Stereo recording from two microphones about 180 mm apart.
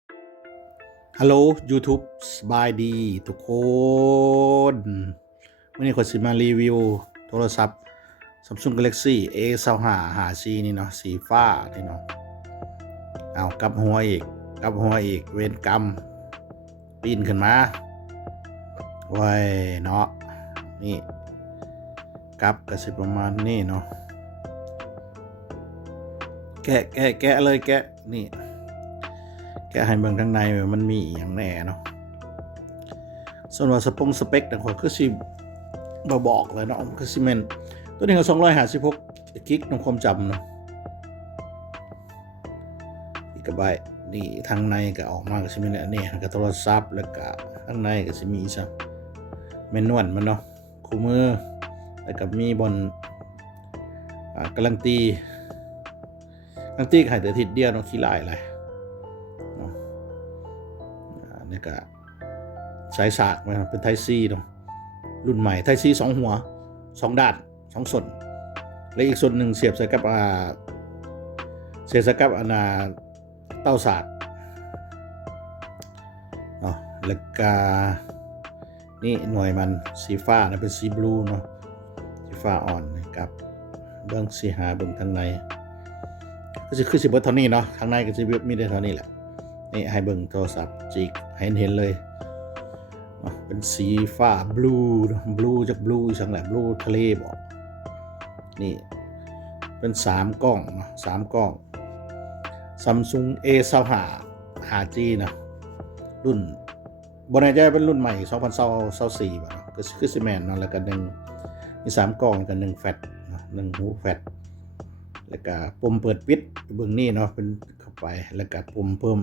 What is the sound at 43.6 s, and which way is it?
Music, 40° right (ahead or behind).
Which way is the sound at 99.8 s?
40° right (ahead or behind).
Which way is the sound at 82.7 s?
40° right (ahead or behind).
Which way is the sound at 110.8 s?
Centre (ahead or behind).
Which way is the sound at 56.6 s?
40° right (ahead or behind).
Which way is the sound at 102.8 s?
35° right (ahead or behind).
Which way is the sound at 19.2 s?
40° right (ahead or behind).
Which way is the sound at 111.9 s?
40° right (ahead or behind).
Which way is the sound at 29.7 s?
35° right (ahead or behind).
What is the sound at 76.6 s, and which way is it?
Speech, 40° right (ahead or behind).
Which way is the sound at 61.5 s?
40° right (ahead or behind).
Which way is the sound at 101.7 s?
Centre (ahead or behind).